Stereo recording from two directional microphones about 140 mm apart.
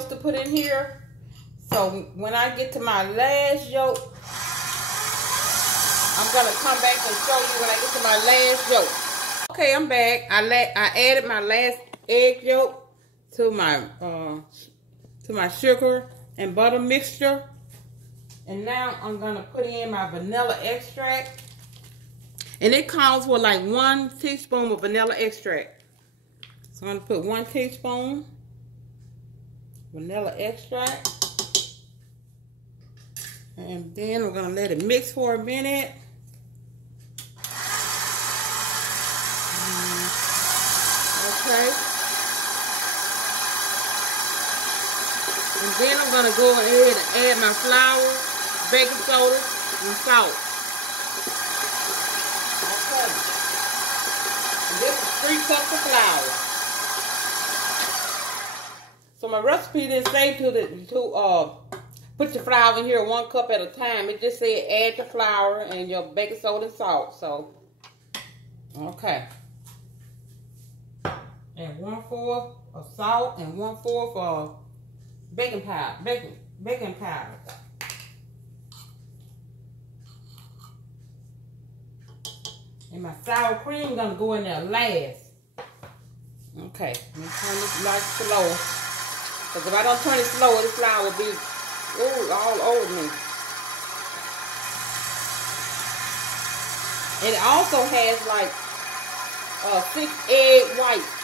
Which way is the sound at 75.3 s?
25° right (ahead or behind).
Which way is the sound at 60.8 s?
30° right (ahead or behind).